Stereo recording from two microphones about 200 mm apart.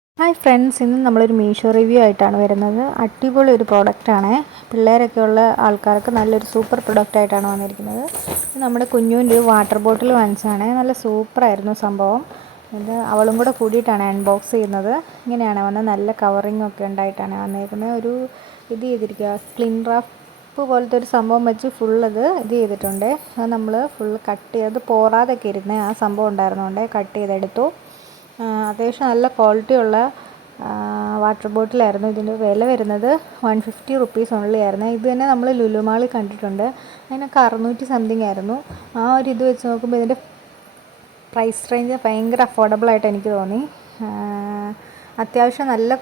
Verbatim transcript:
Hi friends, ഇന്ന് നമ്മളൊരു Meesho review ആയിട്ടാണ് വരുന്നത്. അടിപൊളി ഒരു പ്രോഡക്റ്റാണ്. പിള്ളേരൊക്കെ ഉള്ള ആൾക്കാർക്ക് നല്ലൊരു സൂപ്പർ പ്രൊഡക്റ്റ് ആയിട്ടാണ് വന്നിരിക്കുന്നത്. നമ്മുടെ കുഞ്ഞുവിൻ്റെ ഒരു വാട്ടർ ബോട്ടിൽ വാങ്ങിച്ചാണ്. നല്ല സൂപ്പറായിരുന്നു സംഭവം. ഇത് അവളും കൂടെ കൂടിയിട്ടാണ് അൺബോക്സ് ചെയ്യുന്നത്. ഇങ്ങനെയാണ് വന്നത്. നല്ല കവറിങ് ഒക്കെ ഉണ്ടായിട്ടാണ് വന്നിരിക്കുന്നത്. ഒരു ഇത് ചെയ്തിരിക്കുക, ക്ലീൻ റാപ്പ് പോലത്തെ ഒരു സംഭവം വെച്ച് ഫുള്ളത് ഇത് ചെയ്തിട്ടുണ്ട്. അത് നമ്മൾ ഫുൾ കട്ട് ചെയ്ത് പോറാതൊക്കെ ഇരുന്ന് ആ സംഭവം ഉണ്ടായിരുന്നുകൊണ്ട് കട്ട് ചെയ്തെടുത്തു. അത്യാവശ്യം നല്ല ക്വാളിറ്റിയുള്ള വാട്ടർ ബോട്ടിലായിരുന്നു. ഇതിൻ്റെ വില വരുന്നത് വൺ ഫിഫ്റ്റി റുപ്പീസ് ഓൺലി ആയിരുന്നു. ഇത് തന്നെ നമ്മൾ ലുലു മാളിൽ കണ്ടിട്ടുണ്ട്. അതിനൊക്കെ അറുന്നൂറ്റി സംതിങ് ആയിരുന്നു. ആ ഒരു ഇത് വെച്ച് നോക്കുമ്പോൾ ഇതിൻ്റെ പ്രൈസ് റേഞ്ച് ഭയങ്കര അഫോർഡബിളായിട്ട് എനിക്ക് തോന്നി. അത്യാവശ്യം നല്ല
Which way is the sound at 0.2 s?
40° right (ahead or behind).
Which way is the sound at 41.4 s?
20° right (ahead or behind).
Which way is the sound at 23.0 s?
25° right (ahead or behind).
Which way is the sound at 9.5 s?
40° right (ahead or behind).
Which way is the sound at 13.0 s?
30° right (ahead or behind).